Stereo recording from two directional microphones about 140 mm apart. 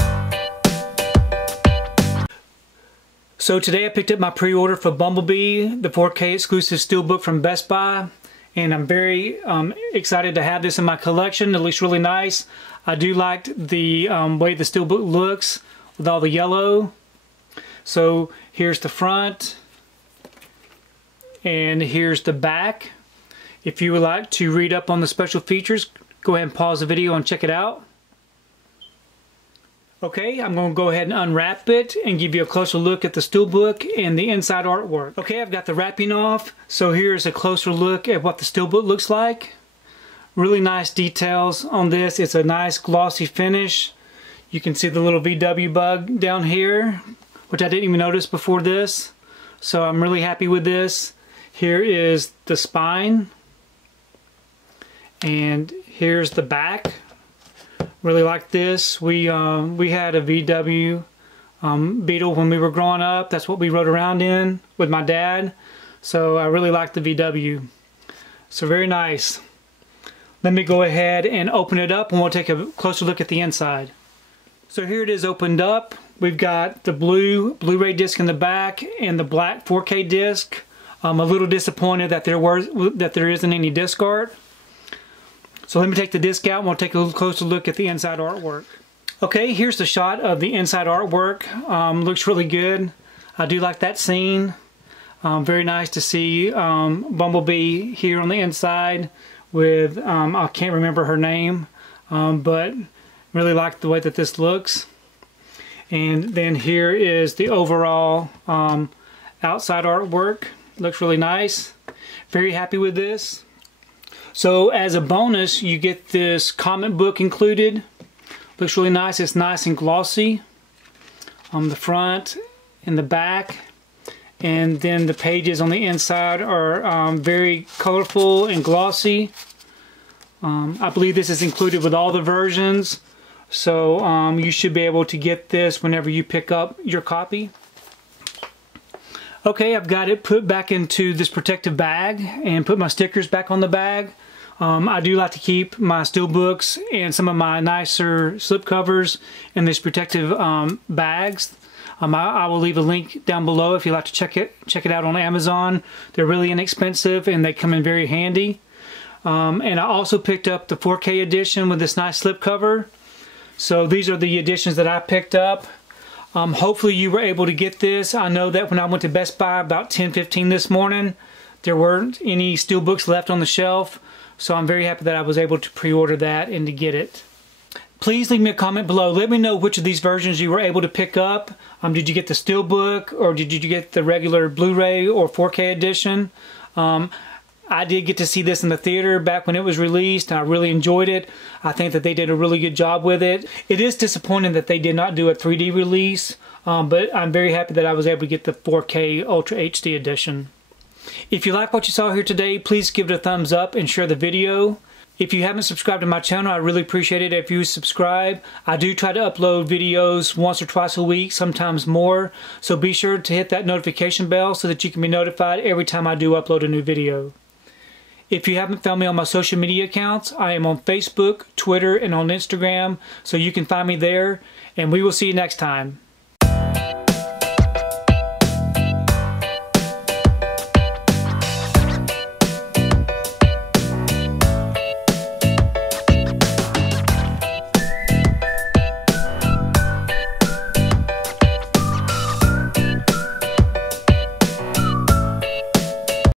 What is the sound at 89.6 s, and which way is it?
Speech, 25° left (ahead or behind).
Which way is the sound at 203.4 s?
35° left (ahead or behind).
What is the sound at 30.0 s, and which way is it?
Speech, 30° left (ahead or behind).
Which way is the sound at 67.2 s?
30° left (ahead or behind).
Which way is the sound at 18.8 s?
45° left (ahead or behind).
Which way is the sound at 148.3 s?
20° left (ahead or behind).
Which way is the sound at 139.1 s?
25° left (ahead or behind).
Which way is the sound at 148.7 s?
35° left (ahead or behind).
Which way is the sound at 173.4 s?
30° left (ahead or behind).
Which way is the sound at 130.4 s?
40° left (ahead or behind).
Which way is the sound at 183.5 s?
25° left (ahead or behind).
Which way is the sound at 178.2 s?
25° left (ahead or behind).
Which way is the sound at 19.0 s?
30° left (ahead or behind).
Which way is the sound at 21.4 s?
30° left (ahead or behind).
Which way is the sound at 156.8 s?
25° left (ahead or behind).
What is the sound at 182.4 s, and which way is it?
Speech, 40° left (ahead or behind).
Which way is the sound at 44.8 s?
25° left (ahead or behind).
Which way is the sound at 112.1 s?
25° left (ahead or behind).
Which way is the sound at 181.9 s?
20° left (ahead or behind).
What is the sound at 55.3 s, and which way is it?
Speech, 25° left (ahead or behind).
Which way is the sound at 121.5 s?
30° left (ahead or behind).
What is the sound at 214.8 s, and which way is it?
Speech, 30° left (ahead or behind).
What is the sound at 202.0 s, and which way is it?
Speech, 30° left (ahead or behind).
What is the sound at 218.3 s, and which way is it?
Speech, 25° left (ahead or behind).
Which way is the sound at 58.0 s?
25° left (ahead or behind).